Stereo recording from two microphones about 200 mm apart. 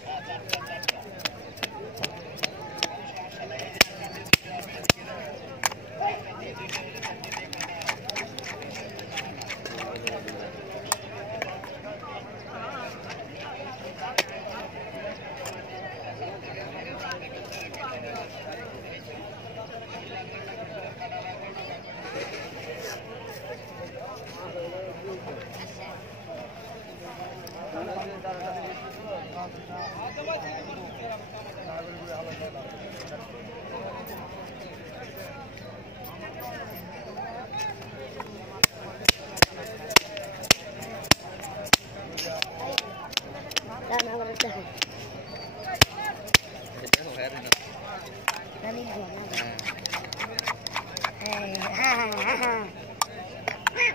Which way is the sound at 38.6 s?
10° left (ahead or behind).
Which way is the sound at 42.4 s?
Centre (ahead or behind).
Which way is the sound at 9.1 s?
5° left (ahead or behind).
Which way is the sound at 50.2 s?
5° left (ahead or behind).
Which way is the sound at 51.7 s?
50° left (ahead or behind).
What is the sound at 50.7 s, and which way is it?
Horse, 5° left (ahead or behind).